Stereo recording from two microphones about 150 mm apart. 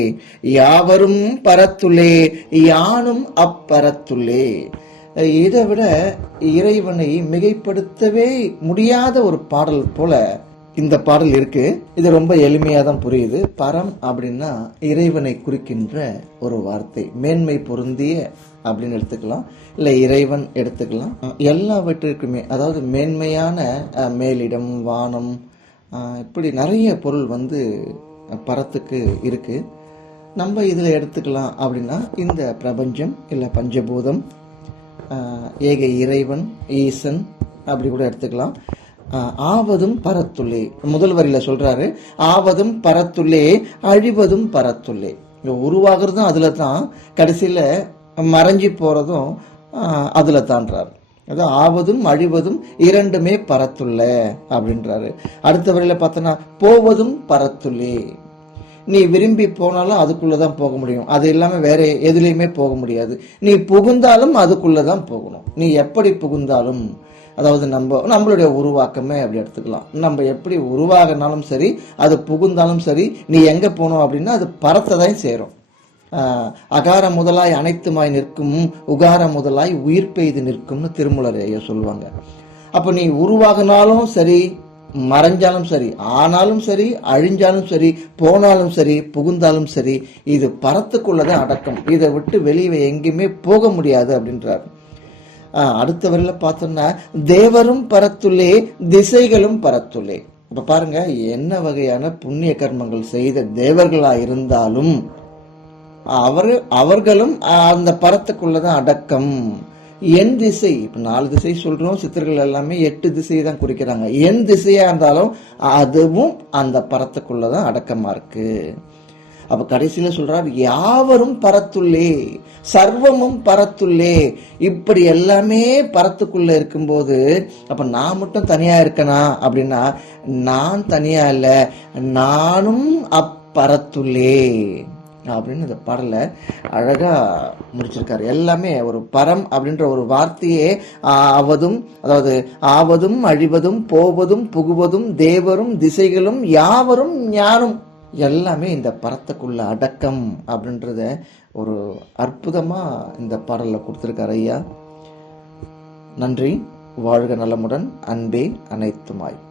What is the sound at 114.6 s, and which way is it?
Speech, 50° left (ahead or behind).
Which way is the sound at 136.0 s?
45° left (ahead or behind).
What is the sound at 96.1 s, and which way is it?
Speech, 45° left (ahead or behind).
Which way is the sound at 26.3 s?
45° left (ahead or behind).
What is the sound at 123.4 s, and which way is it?
Speech, 45° left (ahead or behind).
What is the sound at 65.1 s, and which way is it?
A man's voice, 45° left (ahead or behind).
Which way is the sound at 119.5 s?
45° left (ahead or behind).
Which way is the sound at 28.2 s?
45° left (ahead or behind).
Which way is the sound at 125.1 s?
55° left (ahead or behind).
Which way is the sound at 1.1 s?
65° left (ahead or behind).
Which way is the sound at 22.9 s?
35° left (ahead or behind).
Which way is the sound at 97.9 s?
45° left (ahead or behind).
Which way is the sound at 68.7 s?
45° left (ahead or behind).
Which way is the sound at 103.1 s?
45° left (ahead or behind).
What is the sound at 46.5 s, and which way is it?
Speech, 40° left (ahead or behind).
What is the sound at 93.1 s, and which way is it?
Speech, 40° left (ahead or behind).